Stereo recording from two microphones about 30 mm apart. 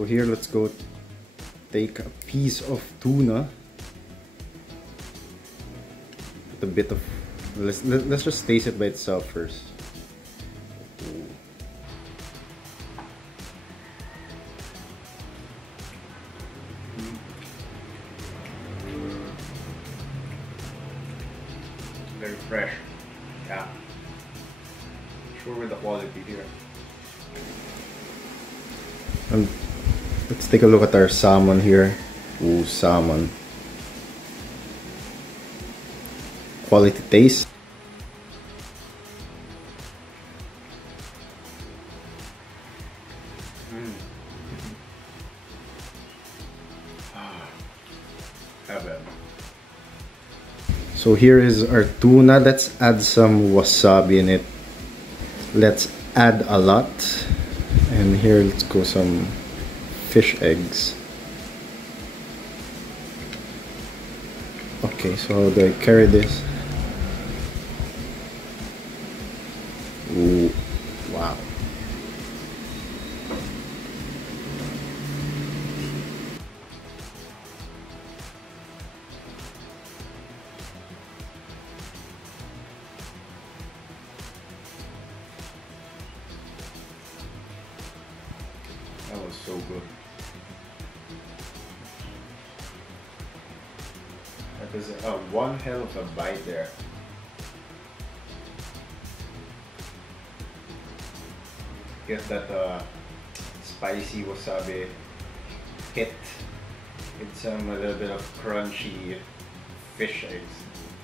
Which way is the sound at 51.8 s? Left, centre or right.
Centre.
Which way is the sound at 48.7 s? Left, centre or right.
Centre.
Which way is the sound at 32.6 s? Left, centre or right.
Centre.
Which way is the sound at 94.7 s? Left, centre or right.
Centre.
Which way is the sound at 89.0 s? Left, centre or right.
Centre.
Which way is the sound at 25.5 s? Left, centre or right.
Centre.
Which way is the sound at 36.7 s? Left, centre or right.
Left.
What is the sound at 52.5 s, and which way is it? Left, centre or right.
Speech, left.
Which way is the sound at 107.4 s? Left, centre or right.
Centre.